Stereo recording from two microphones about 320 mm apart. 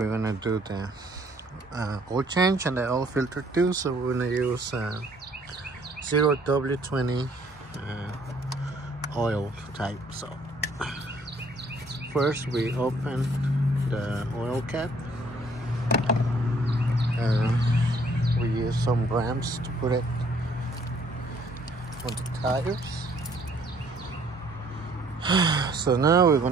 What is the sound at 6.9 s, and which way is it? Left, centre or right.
Speech, centre.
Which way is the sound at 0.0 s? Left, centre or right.
Centre.